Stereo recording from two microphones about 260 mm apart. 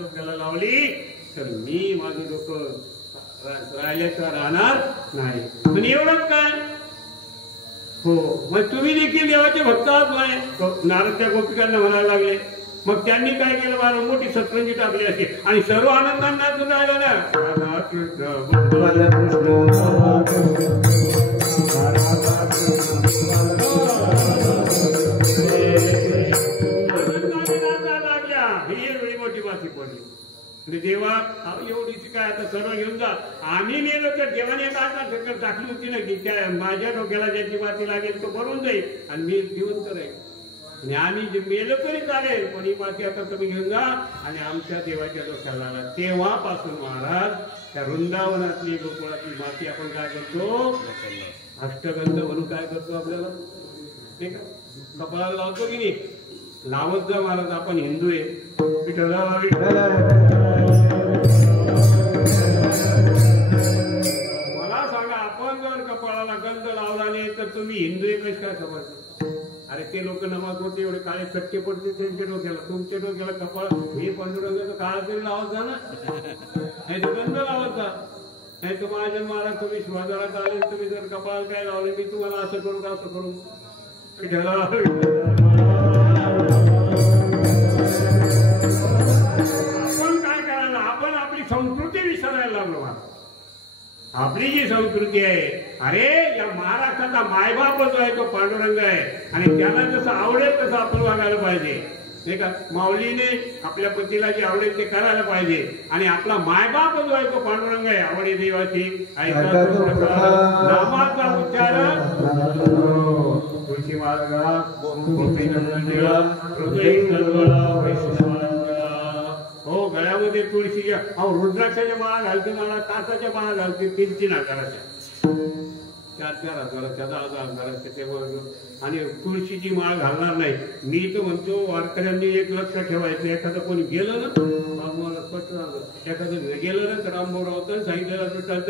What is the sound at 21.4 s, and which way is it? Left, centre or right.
Music, left.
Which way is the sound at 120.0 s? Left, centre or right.
Left.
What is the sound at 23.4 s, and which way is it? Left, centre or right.
Music, left.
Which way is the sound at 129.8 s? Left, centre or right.
Left.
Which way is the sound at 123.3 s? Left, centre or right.
Left.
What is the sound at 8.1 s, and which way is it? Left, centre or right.
A man's voice, left.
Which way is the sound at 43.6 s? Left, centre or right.
Left.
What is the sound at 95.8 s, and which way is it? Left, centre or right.
A man's voice, left.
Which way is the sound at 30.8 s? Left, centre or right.
Left.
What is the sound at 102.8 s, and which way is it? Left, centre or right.
A man's voice, left.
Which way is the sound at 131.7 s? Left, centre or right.
Left.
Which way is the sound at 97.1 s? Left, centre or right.
Left.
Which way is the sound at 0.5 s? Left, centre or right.
Left.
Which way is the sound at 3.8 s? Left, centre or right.
Left.